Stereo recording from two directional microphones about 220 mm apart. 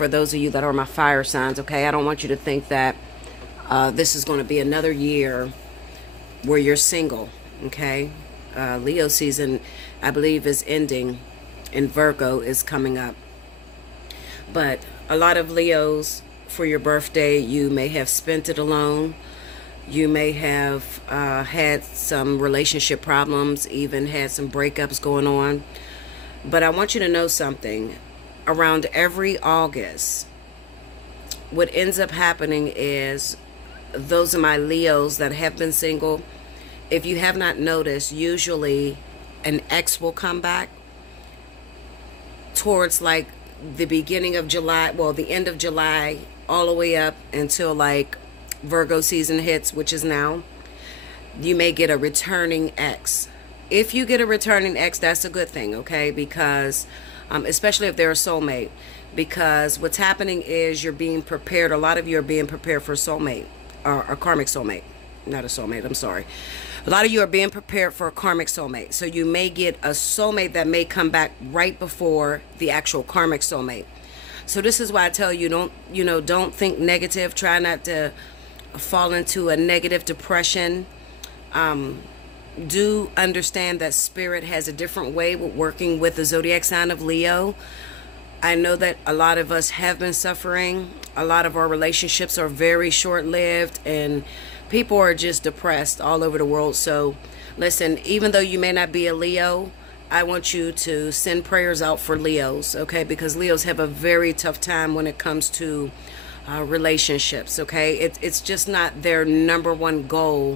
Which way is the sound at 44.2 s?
50° left (ahead or behind).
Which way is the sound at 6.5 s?
50° left (ahead or behind).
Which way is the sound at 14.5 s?
50° left (ahead or behind).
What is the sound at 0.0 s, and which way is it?
Speech, 40° left (ahead or behind).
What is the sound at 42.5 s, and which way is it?
Speech, 50° left (ahead or behind).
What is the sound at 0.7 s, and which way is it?
Speech, 5° left (ahead or behind).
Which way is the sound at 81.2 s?
50° left (ahead or behind).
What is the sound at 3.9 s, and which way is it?
Speech, 40° left (ahead or behind).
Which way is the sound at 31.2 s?
50° left (ahead or behind).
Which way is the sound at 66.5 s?
50° left (ahead or behind).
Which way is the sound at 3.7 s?
25° left (ahead or behind).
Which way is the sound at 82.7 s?
50° left (ahead or behind).